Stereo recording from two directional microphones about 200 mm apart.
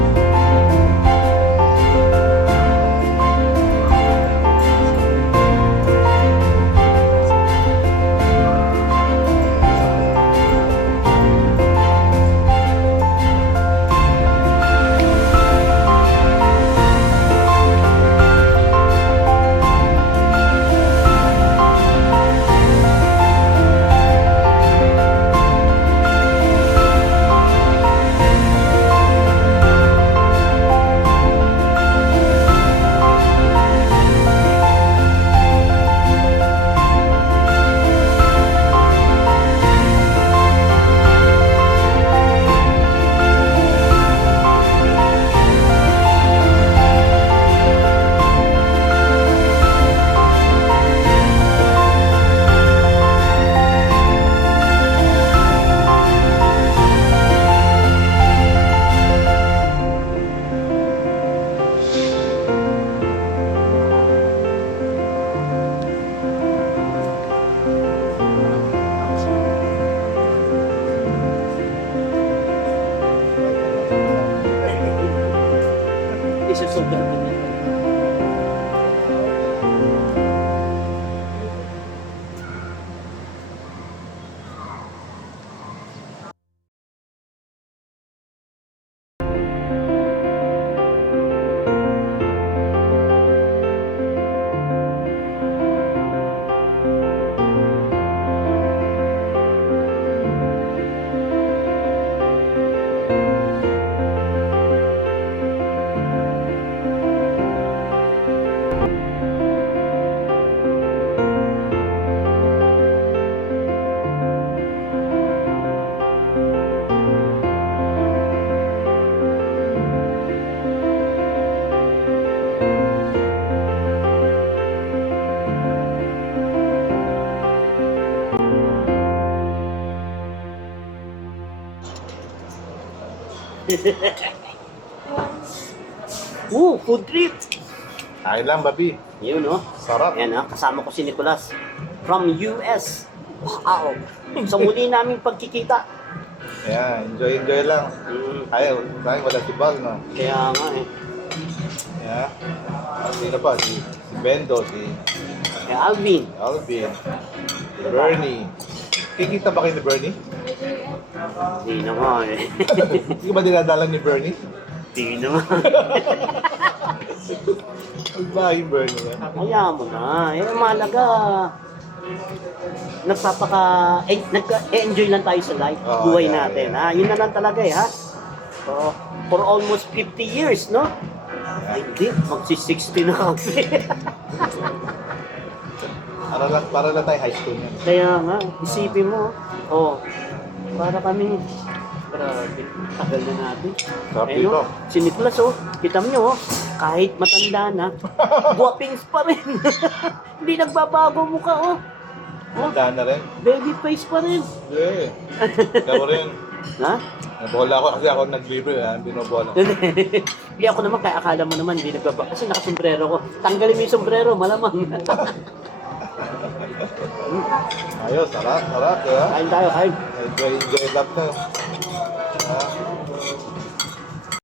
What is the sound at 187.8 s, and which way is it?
Speech, 10° right (ahead or behind).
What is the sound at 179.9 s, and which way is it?
Speech, 10° right (ahead or behind).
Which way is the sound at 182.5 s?
10° right (ahead or behind).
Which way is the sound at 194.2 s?
20° left (ahead or behind).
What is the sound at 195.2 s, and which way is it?
Speech, 10° right (ahead or behind).